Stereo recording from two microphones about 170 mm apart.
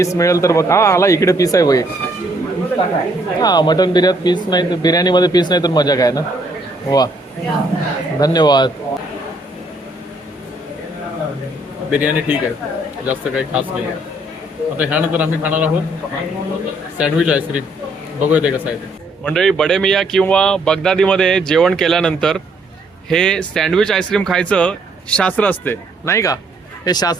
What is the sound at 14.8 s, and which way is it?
A man's voice, 10° right (ahead or behind).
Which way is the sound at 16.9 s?
5° right (ahead or behind).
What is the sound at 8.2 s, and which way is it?
Speech, 25° left (ahead or behind).